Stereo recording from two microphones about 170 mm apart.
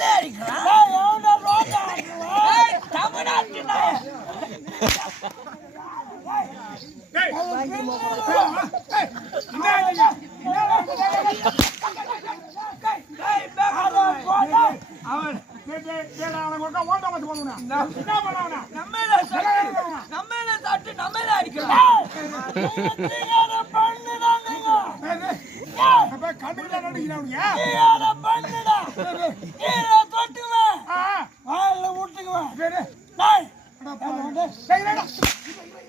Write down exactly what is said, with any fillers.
வீட்டுக்கு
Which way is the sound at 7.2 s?
30° left (ahead or behind).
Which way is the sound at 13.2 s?
5° left (ahead or behind).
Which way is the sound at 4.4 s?
40° right (ahead or behind).